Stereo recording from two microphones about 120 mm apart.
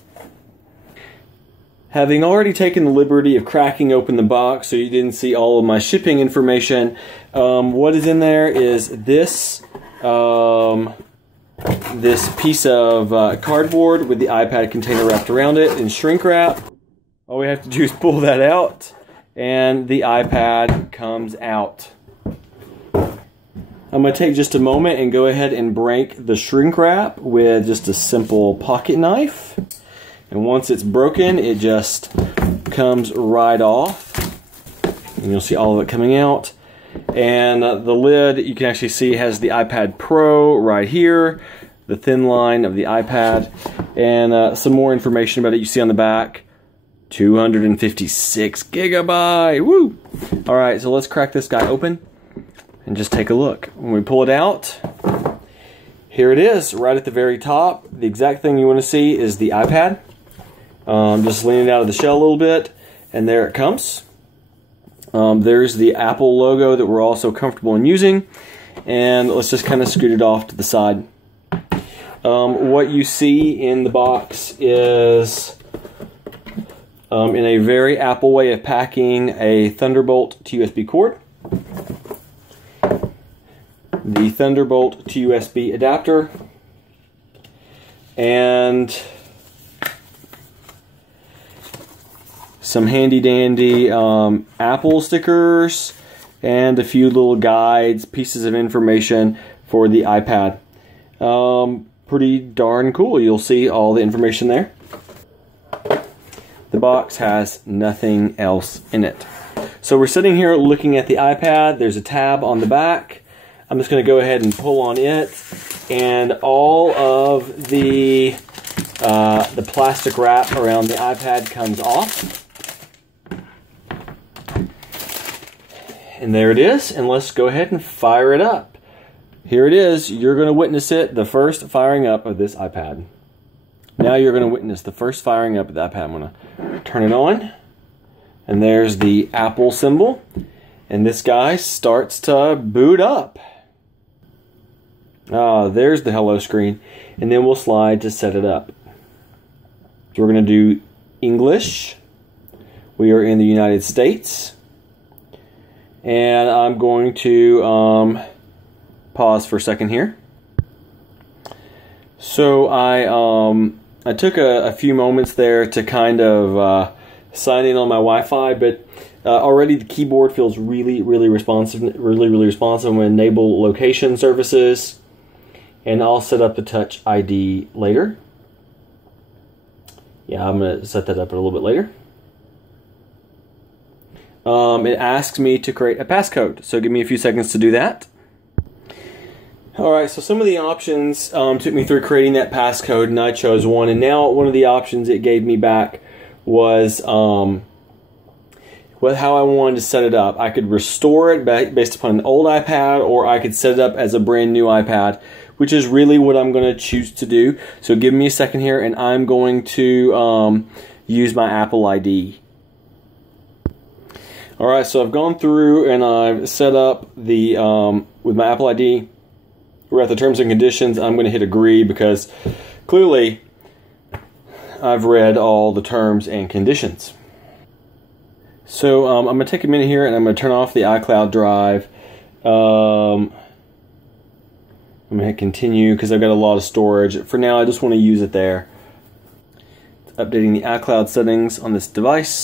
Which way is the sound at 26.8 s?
80° right.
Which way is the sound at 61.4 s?
55° right (ahead or behind).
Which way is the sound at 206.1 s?
65° right (ahead or behind).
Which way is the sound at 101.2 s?
60° right (ahead or behind).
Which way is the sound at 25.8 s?
75° right (ahead or behind).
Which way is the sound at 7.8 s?
75° right (ahead or behind).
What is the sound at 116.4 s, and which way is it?
Speech, 5° left (ahead or behind).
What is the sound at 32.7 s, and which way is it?
Speech, 55° right (ahead or behind).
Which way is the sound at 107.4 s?
55° right (ahead or behind).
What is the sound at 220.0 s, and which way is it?
Speech, 85° right.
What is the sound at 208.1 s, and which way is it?
Speech, 35° right (ahead or behind).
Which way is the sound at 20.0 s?
35° left (ahead or behind).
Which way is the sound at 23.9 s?
90° right.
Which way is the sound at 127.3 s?
55° right (ahead or behind).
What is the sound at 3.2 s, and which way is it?
Speech, 60° right (ahead or behind).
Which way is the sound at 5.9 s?
30° right (ahead or behind).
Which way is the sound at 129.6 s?
50° right (ahead or behind).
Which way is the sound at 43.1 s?
30° right (ahead or behind).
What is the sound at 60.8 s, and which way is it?
Speech, 5° left (ahead or behind).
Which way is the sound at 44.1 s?
45° right (ahead or behind).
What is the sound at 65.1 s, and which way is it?
Speech, 40° right (ahead or behind).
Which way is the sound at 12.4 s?
60° right (ahead or behind).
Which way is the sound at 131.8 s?
50° right (ahead or behind).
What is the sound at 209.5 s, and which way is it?
Speech, 50° right (ahead or behind).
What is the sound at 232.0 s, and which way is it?
Speech, 85° right.